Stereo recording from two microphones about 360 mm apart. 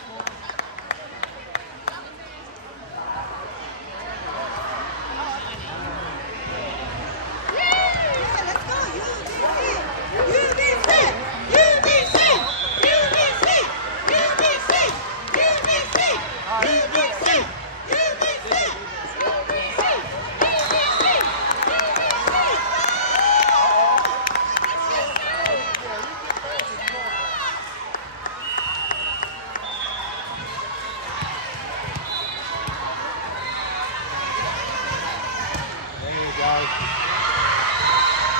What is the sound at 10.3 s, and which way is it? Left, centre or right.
Music, centre.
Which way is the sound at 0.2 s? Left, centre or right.
Left.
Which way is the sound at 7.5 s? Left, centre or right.
Left.